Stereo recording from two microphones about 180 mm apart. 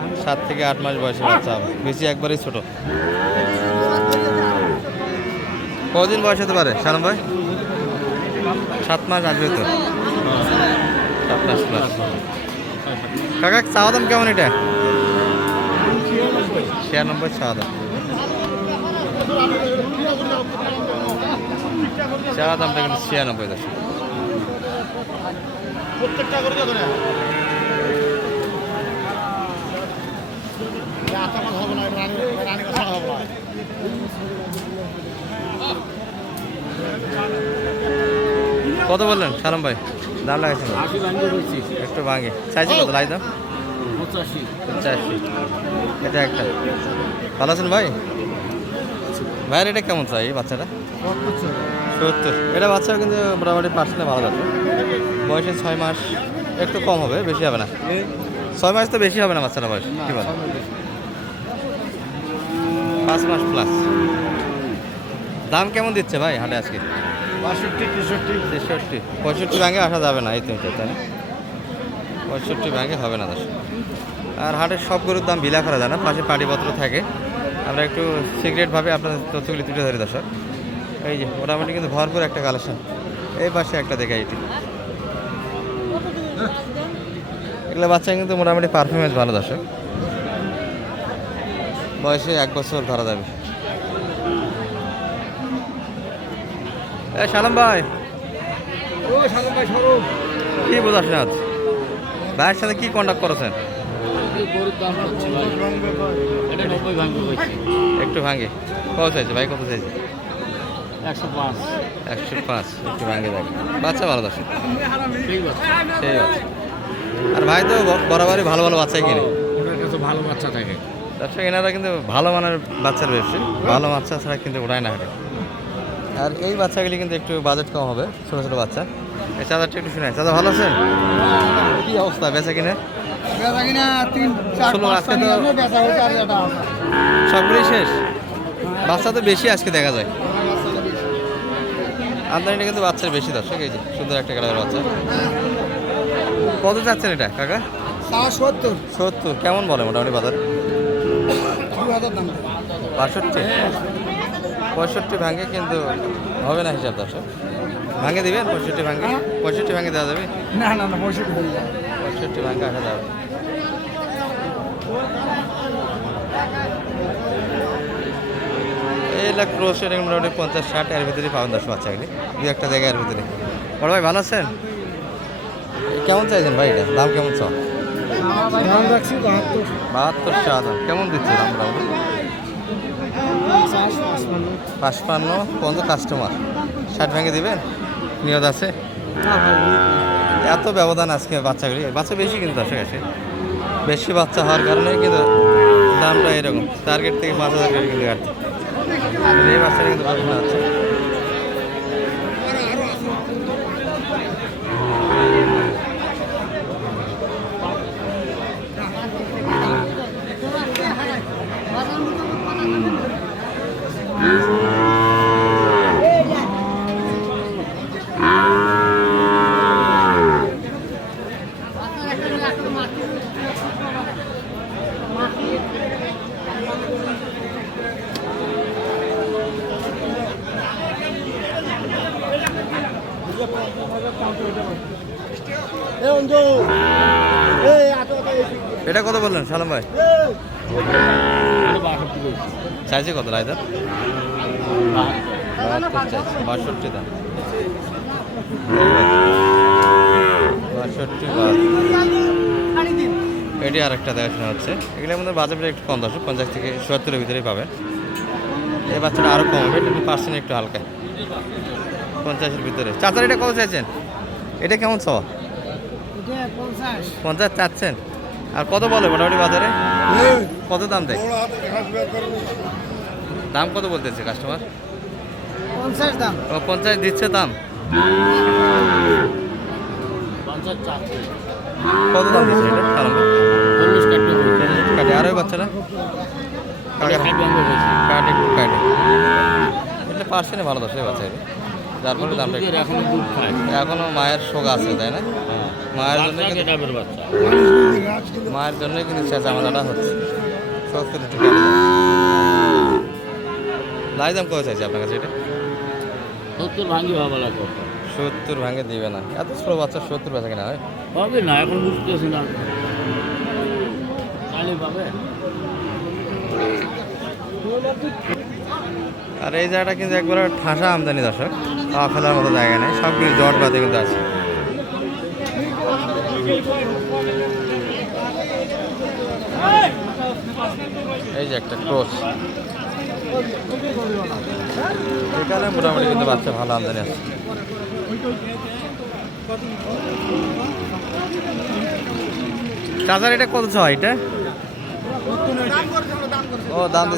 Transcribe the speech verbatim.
সাত থেকে আট মাস বয়সে বাচ্চা হবে, বেশি একবারেই ছোট। কদিন বয়স হতে পারে সালাম ভাই? সাত মাস আসবে তো, সাত মাস প্লাস। কাকা চাওয়া দাম কেমন এটা? ছিয়ানব্বই চাওয়া দাম, চাওয়া দামটা কিন্তু ছিয়ানব্বই দশ। কত বললেন সালাম ভাই? দাম লাগাইছেন একটু ভাঙে, চাইছি কত লাই দাম? পঁচাশি পঁচাশি। এটা একটা ভালো আছেন ভাই? ভাইয়ের এটা কেমন চাই এই বাচ্চাটা? সত্তর। এটা বাচ্চা কিন্তু মোটামুটি পার্সেন্টে ভালো যাচ্ছে, বয়সে ছয় মাস, একটু কম হবে, বেশি হবে না। ছয় মাস তো বেশি হবে না বাচ্চাটা বয়স, কি বলে? পাঁচ মাস প্লাস। দাম কেমন দিচ্ছে ভাই হাটে আজকে? বাষট্টি তেষট্টি তেষট্টি পঁয়ষট্টি ভাঙে আসা যাবে না, এই তো তাই না? পঁয়ষট্টি ভাঙে হবে না দশ। আর হাটের সব গরুর দাম বিলা করা যায় না, পাশে পাটিপত্র থাকে। আমরা একটু সিক্রেটভাবে আপনাদের তথ্যগুলি তুলে ধরি দর্শক। এই যে মোটামুটি কিন্তু ভরপুর একটা কালেকশন। এই পাশে একটা দেখে এটি, এগুলো বাচ্চা কিন্তু মোটামুটি পারফরমেন্স ভালো দর্শক, বয়সে এক বছর ধরা যাবে। এ সালাম ভাই, ও সালাম ভাই সরব কি বোঝাস না? আজ ভাইয়ের সাথে কি কন্ট্যাক্ট করেছেন? একটু ভাঙে কত চাইছে ভাই? কত চাইছে? একশো পাঁচ একশো পাঁচ একটু ভাঙে থাকে, বাচ্চা ভালো দর্শক, সেই বাচ্চা। আর ভাই তো বরাবরই ভালো ভালো বাচ্চাই কিনে, ওনার কাছে ভালো বাচ্চা থাকে দর্শক। এনারা কিন্তু ভালো মানের বাচ্চার ব্যবসায়ী, ভালো বাচ্চা ছাড়া কিন্তু ওড়ায় না হাটে। আর এই বাচ্চাগুলি কিন্তু একটু বাজেট কম হবে, ছোটো ছোটো বাচ্চা। এই চাদারটা একটু শুনে, চাদা ভালো আছেন? কি অবস্থা বেচা কিনে? সবগুলোই শেষ, বাচ্চা তো বেশি আজকে দেখা যায়, আমদানিটা কিন্তু বাচ্চার বেশি দর্শক। এই যে সুন্দর একটা কালারের বাচ্চা। কত চাচ্ছেন এটা কাকা? সত্তর সত্তর কেমন বলে মোটামুটি বাজারে? বাষট্টি পঁয়ষট্টি ভাঙে কিন্তু হবে না হিসাব দর্শক। ভাঙে দিবেন? পঁয়ষট্টি ভাঙে পঁয়ষট্টি ভাঙে দেওয়া যাবে? না না না পঁয়ষট্টি পঁয়ষট্টি ভাঙে আসা যাবে। এই লাখ ক্রোশের মোটামুটি পঞ্চাশ ষাট এর ভিতরেই পাবেন দশ বাচ্চাগুলি, দু একটা জায়গায় এর ভিতরে। বড় ভাই ভালো আছেন? কেমন চাইছেন ভাই এটা? দাম কেমন চাও? বাহাত্তর হাজার। কেমন দিচ্ছে আমরা? পাঁচপান্ন পর্যন্ত কাস্টমার। ষাট ভেঙে দিবেন? নিয়ত আছে? এত ব্যবধান আজকে বাচ্চাগুলি, বাচ্চা বেশি কিন্তু আসে গেছে, বেশি বাচ্চা হওয়ার কারণে কিন্তু দামটা এরকম। টার্গেট থেকে পাঁচ হাজার করে কিন্তু কাটছে। এই বাচ্চাটা কিন্তু ভালো আছে। এটা কত বললেন সালাম ভাই? চাইছে কত রায়দার? বাষট্টি দাম, বাষট্টি। এটি আর একটা দেখাশোনা হচ্ছে। এগুলোর মধ্যে বাজারটা একটু কম, দশ পঞ্চাশ থেকে সত্তরের ভিতরেই পাবেন। এই বাচ্চাটা আরও কম হবে, একটু পার্সেন্ট একটু হালকা, পঞ্চাশের ভিতরে। চাচার এটা কত চাইছেন? এটা কেমন চাওয়া? পঞ্চাশ চাচ্ছেন। আর কত বলে মোটামুটি বাজারে? কত দাম দেয়? দাম কত বলতেছে কাস্টমার? পঞ্চাশ দাম। ও পঞ্চাশ দিচ্ছে দাম। কত দাম দিচ্ছে এটা? চল্লিশ কাটে। আর ওই বাচ্চাটা কাটে কাটে এটা পার্সেন্টে ভালো দশ বাচ্চা, যার ফলে দামটা এখনো দুধ খায়, এখনো মায়ের শোক আছে, তাই না? মায়ের জন্য মায়ের জন্যই কিন্তু ঝামেলাটা হচ্ছে। সত্তর টাকা লাই দাম কত চাইছে আপনার কাছে? এটা সত্তর ভাঙি ভালো লাগবে। সত্তর ভাঙে দিবে না? এত ছোট বাচ্চা সত্তর বেচা কিনা হয় হবে না, এখন বুঝতেছি না। আর এই জায়গাটা কিন্তু একবার ঠাসা আমদানি দর্শক, খাওয়া ফেলার মতো জায়গা নেই, সব কিছু জট বাদে কিন্তু আছে। এই যে একটা ক্রস, এখানে মোটামুটি কিন্তু বাচ্চা ভালো আমদানি আছে। চাচার এটা কত ছয়? এটা ও দাম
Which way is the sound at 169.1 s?
5° left (ahead or behind).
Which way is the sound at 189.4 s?
45° right (ahead or behind).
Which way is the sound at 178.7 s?
60° left (ahead or behind).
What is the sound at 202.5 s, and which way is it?
Chatter, 80° left.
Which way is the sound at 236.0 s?
30° right (ahead or behind).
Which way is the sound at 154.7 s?
10° left (ahead or behind).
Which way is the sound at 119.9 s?
80° left.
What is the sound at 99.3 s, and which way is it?
Speech, 65° left (ahead or behind).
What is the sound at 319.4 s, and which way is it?
A man's voice, 5° left (ahead or behind).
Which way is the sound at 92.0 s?
20° left (ahead or behind).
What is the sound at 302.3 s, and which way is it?
Moo, 20° left (ahead or behind).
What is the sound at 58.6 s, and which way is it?
Speech, 15° left (ahead or behind).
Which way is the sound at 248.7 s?
40° left (ahead or behind).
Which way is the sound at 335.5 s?
10° left (ahead or behind).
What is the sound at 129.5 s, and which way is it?
A man's voice, 10° left (ahead or behind).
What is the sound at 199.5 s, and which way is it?
Speech, 10° left (ahead or behind).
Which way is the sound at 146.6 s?
10° left (ahead or behind).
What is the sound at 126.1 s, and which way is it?
A man's voice, 20° left (ahead or behind).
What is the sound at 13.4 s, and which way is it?
Speech, 10° left (ahead or behind).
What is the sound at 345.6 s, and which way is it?
Speech, 50° left (ahead or behind).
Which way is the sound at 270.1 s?
35° left (ahead or behind).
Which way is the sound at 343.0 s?
5° left (ahead or behind).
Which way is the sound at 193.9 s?
15° left (ahead or behind).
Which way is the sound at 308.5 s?
Centre (ahead or behind).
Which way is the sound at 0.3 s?
Centre (ahead or behind).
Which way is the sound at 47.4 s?
20° left (ahead or behind).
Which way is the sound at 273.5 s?
10° left (ahead or behind).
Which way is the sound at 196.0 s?
10° left (ahead or behind).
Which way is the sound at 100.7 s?
10° left (ahead or behind).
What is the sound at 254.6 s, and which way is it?
Speech, 5° left (ahead or behind).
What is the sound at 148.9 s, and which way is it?
Speech, 10° left (ahead or behind).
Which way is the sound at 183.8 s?
45° left (ahead or behind).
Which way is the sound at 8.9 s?
15° left (ahead or behind).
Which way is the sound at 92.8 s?
20° left (ahead or behind).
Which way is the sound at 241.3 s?
10° left (ahead or behind).